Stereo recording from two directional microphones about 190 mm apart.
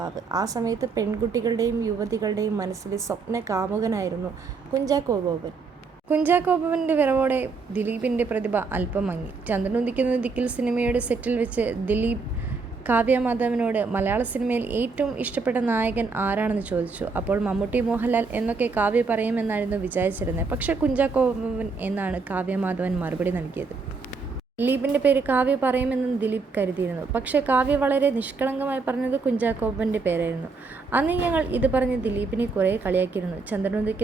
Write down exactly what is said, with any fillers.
ആ സമയത്ത് പെൺകുട്ടികളുടെയും യുവതികളുടെയും മനസ്സിലെ സ്വപ്ന കാമുകനായിരുന്നു കുഞ്ചാക്കോ ബോബൻ. കുഞ്ചാക്കോ ബോബൻ്റെ വരവോടെ ദിലീപിൻ്റെ പ്രതിഭ അല്പം മങ്ങി. ചന്ദ്രനുദിക്കുന്ന ദിക്കിൽ സിനിമയുടെ സെറ്റിൽ വെച്ച് ദിലീപ് കാവ്യ മാധവനോട് മലയാള സിനിമയിൽ ഏറ്റവും ഇഷ്ടപ്പെട്ട നായകൻ ആരാണെന്ന് ചോദിച്ചു. അപ്പോൾ മമ്മൂട്ടി, മോഹൻലാൽ എന്നൊക്കെ കാവ്യ പറയുമെന്നായിരുന്നു വിചാരിച്ചിരുന്നത്. പക്ഷേ കുഞ്ചാക്കോ ബോബൻ എന്നാണ് കാവ്യ മാധവൻ മറുപടി നൽകിയത്. ദിലീപിൻ്റെ പേര് കാവ്യ പറയുമെന്നും ദിലീപ് കരുതിയിരുന്നു. പക്ഷേ കാവ്യ വളരെ നിഷ്കളങ്കമായി പറഞ്ഞത് കുഞ്ചാക്കോ ബോബൻ്റെ പേരായിരുന്നു. അന്ന് ഞങ്ങൾ ഇത് പറഞ്ഞ് ദിലീപിനെ കുറേ കളിയാക്കിയിരുന്നു. ചന്ദ്രനുദിക്കുന്ന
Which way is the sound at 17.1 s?
10° right (ahead or behind).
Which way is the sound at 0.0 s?
20° right (ahead or behind).